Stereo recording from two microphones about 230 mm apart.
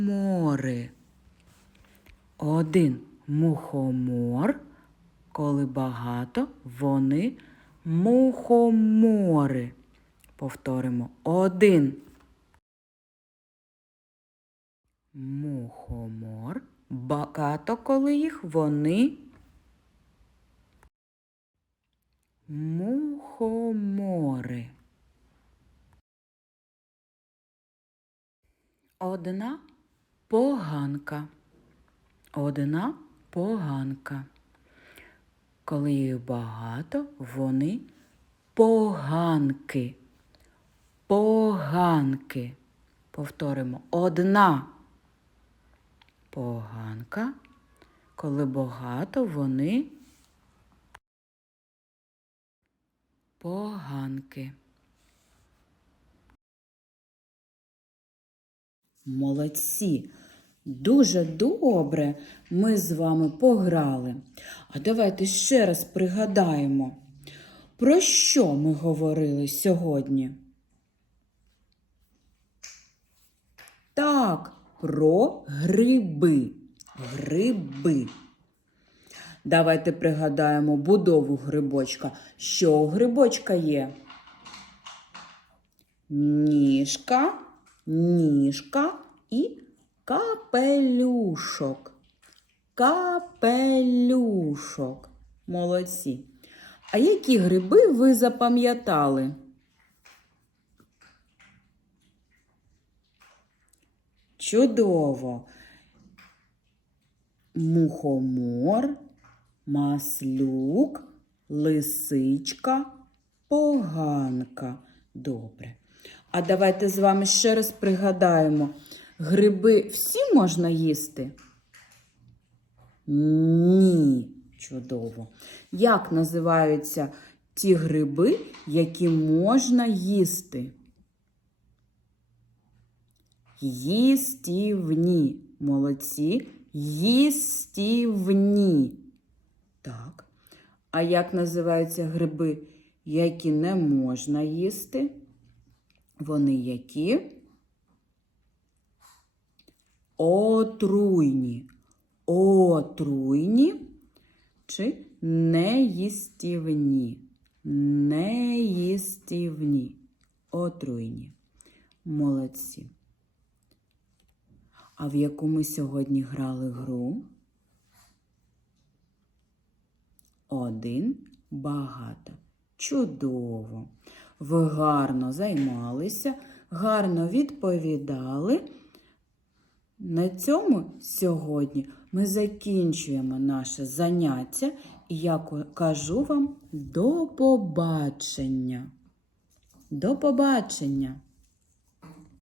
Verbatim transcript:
море. Один мухомор, коли багато, вони мухомори. Повторимо. Один мухомор. Багато, коли їх, вони мухомори. Одна поганка. Одна поганка. Коли їх багато, вони поганки. Поганки. Повторимо. Одна поганка. Коли багато, вони поганки. Молодці! Дуже добре ми з вами пограли. А давайте ще раз пригадаємо, про що ми говорили сьогодні? Так, про гриби. Гриби. Давайте пригадаємо будову грибочка. Що у грибочка є? Ніжка, ніжка і капелюшок. Капелюшок. Молодці. А які гриби ви запам'ятали? Чудово. Мухомор, маслюк, лисичка, поганка. Добре. А давайте з вами ще раз пригадаємо. Гриби всі можна їсти? Ні. Чудово. Як називаються ті гриби, які можна їсти? Їстівні. Молодці. Їстівні. Так. А як називаються гриби, які не можна їсти? Вони які? Отруйні. Отруйні чи неїстівні? Неїстівні. Отруйні. Молодці. А в яку ми сьогодні грали гру? Один багато. Чудово. Ви гарно займалися, гарно відповідали. На цьому сьогодні ми закінчуємо наше заняття і я кажу вам до побачення. До побачення!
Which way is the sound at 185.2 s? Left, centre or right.
Centre.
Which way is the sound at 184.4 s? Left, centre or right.
Left.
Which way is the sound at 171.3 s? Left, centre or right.
Centre.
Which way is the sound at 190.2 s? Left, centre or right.
Left.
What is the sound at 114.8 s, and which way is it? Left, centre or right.
Speech, left.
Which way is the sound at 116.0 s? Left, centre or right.
Left.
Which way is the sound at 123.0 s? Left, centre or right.
Centre.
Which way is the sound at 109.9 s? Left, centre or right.
Left.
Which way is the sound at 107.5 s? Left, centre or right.
Centre.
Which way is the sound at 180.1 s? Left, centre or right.
Centre.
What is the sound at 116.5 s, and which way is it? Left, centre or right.
Speech, centre.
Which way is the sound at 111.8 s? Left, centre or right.
Centre.